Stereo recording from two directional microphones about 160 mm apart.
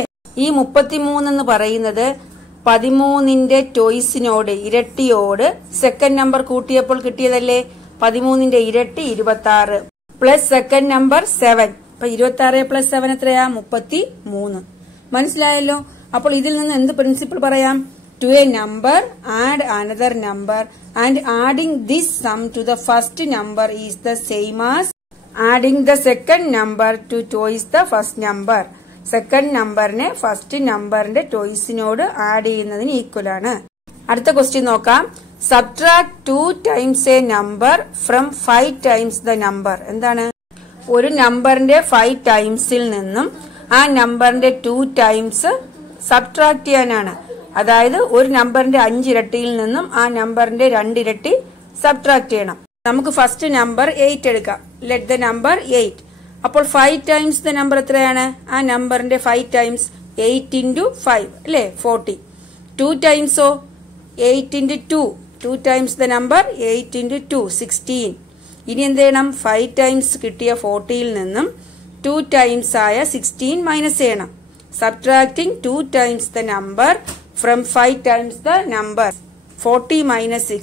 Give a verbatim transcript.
ഈ മുപ്പത്തിമൂന്ന് എന്ന് പറയുന്നത് പതിമൂന്നിന്റെ ചോയ്സിനോട് ഇരട്ടിയോട് സെക്കൻഡ് നമ്പർ കൂട്ടിയപ്പോൾ കിട്ടിയതല്ലേ? പതിമൂന്നിന്റെ ഇരട്ടി ഇരുപത്തി ആറ് പ്ലസ് സെക്കൻഡ് നമ്പർ സെവൻ. അപ്പൊ ഇരുപത്തി ആറ് പ്ലസ് സെവൻ എത്രയാ? മുപ്പത്തി മൂന്ന്. മനസ്സിലായല്ലോ? അപ്പോൾ ഇതിൽ നിന്ന് എന്ത് പ്രിൻസിപ്പിൾ പറയാം? To A number add another number and adding this some to the first number is the same as adding the second number two choice the first number. Second നമ്പറിനെ ഫസ്റ്റ് നമ്പറിന്റെ ചോയ്സിനോട് ആഡ് ചെയ്യുന്നതിന് equal ആണ്. അടുത്ത question നോക്കാം. Subtract two times A number from five times the number. എന്താണ്? ഒരു നമ്പറിന്റെ five ടൈംസിൽ നിന്നും ആ നമ്പറിന്റെ ടു ടൈംസ് സബ്ട്രാക്ട് ചെയ്യാനാണ്. അതായത് ഒരു നമ്പറിന്റെ അഞ്ചിരട്ടിയിൽ നിന്നും ആ നമ്പറിന്റെ രണ്ടിരട്ടി സബ്ട്രാക്ട് ചെയ്യണം. നമുക്ക് ഫസ്റ്റ് നമ്പർ എയ്റ്റ് എടുക്കാം. Let the number eight. അപ്പോൾ ഫൈവ് ടൈംസ് ദ നമ്പർ എത്രയാണ്? ആ നമ്പറിന്റെ five times eight into five അല്ലേ? Forty. To ടൈംസോ? Eight into two. Two times the number eight into two sixteen. ഇനി എന്ത് ചെയ്യണം? ഫൈവ് ടൈംസ് കിട്ടിയ ഫോർട്ടിയിൽ നിന്നും ടു ടൈംസ് ആയ സിക്സ്റ്റീൻ മൈനസ് ചെയ്യണം. Subtracting two times the number from five times the number. Forty minus six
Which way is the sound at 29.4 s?
75° left (ahead or behind).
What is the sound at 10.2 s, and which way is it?
A woman's voice, 45° left (ahead or behind).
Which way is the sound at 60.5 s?
5° right (ahead or behind).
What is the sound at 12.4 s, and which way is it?
A woman's voice, 10° left (ahead or behind).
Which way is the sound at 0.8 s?
Centre (ahead or behind).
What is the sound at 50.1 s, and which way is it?
A woman's voice, 40° left (ahead or behind).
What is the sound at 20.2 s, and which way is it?
A woman's voice, 25° left (ahead or behind).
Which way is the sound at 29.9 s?
15° left (ahead or behind).